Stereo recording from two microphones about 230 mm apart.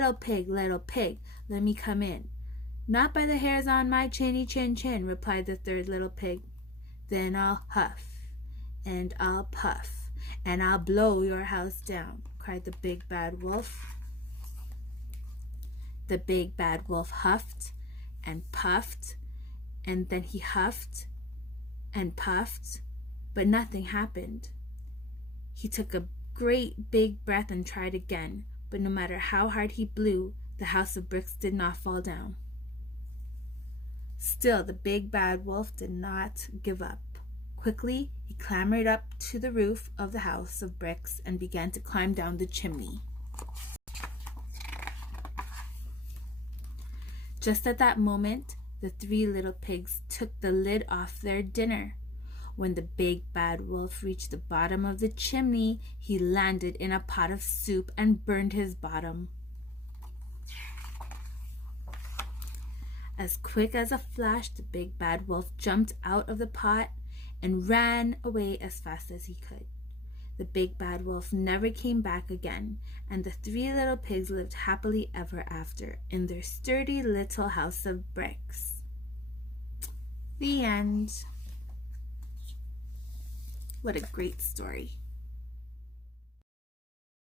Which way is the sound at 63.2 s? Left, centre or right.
Left.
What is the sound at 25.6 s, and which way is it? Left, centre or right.
Speech, left.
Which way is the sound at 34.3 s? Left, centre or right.
Left.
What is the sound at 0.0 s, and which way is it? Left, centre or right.
A woman's voice, left.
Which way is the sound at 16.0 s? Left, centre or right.
Left.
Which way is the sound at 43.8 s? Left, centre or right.
Centre.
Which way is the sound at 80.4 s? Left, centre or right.
Left.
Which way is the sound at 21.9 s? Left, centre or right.
Left.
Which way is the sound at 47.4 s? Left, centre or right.
Left.